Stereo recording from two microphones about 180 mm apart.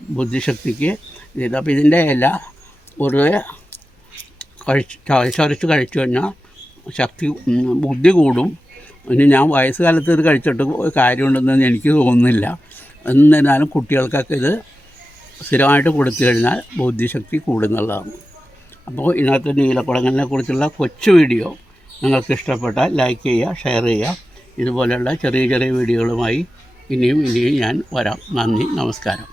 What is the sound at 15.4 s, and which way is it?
Speech, 10° left (ahead or behind).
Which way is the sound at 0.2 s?
5° left (ahead or behind).